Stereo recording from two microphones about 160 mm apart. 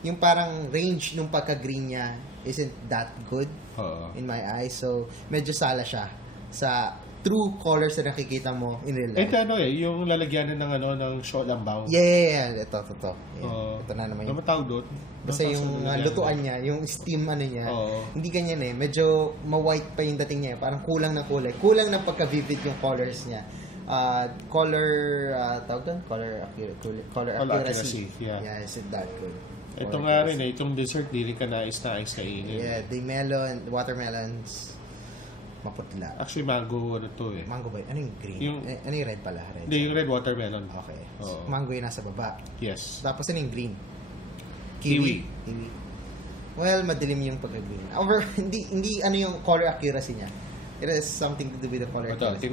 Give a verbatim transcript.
yung parang range nung pagka-green niya isn't that good uh-huh. in my eyes. So, medyo sala siya sa true colors na nakikita mo in real life. Ito ano eh, yung lalagyanan ng ano, ng Shaw Lambaw. Yeah, yeah, yeah. Ito, ito, ito. Yeah. Uh, ito na naman yun. Ano matawag doon? Basta yung uh, lutuan niya, yung steam ano niya, uh, hindi ganyan eh. Medyo ma-white pa yung dating niya. Parang kulang na kulay. Kulang na pagka-vivid yung colors niya. Uh, color, uh, tawag doon? Color, accuracy. Color accuracy. Yeah. Yeah, is it that good? Ito color nga rin eh, itong dessert, dili ka nais na ice kainin. Yeah, the melon, watermelons, maputla. Actually, mango ano to eh. Mango ba? Ano yung green? Yung, eh, ano yung red pala? Red. Hindi, yung red watermelon. Okay. So, mango yung nasa baba. Yes. Tapos ano yung green? Kiwi. Kiwi. Kiwi. Well, madilim yung pagka-green. Over, hindi, hindi ano yung color accuracy niya. It has something to do with the color accuracy.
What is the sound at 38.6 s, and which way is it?
Speech, 50° right (ahead or behind).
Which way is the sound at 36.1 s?
50° left (ahead or behind).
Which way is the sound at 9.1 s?
50° left (ahead or behind).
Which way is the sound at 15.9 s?
50° right (ahead or behind).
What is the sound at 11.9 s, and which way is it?
A man's voice, 45° right (ahead or behind).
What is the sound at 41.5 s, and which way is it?
Speech, 55° right (ahead or behind).